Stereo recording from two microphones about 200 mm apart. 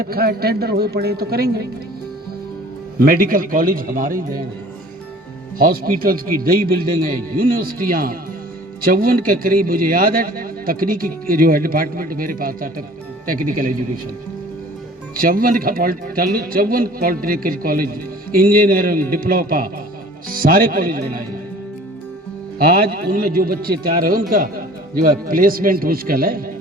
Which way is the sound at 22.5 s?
45° right (ahead or behind).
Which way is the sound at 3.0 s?
45° right (ahead or behind).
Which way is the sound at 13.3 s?
45° right (ahead or behind).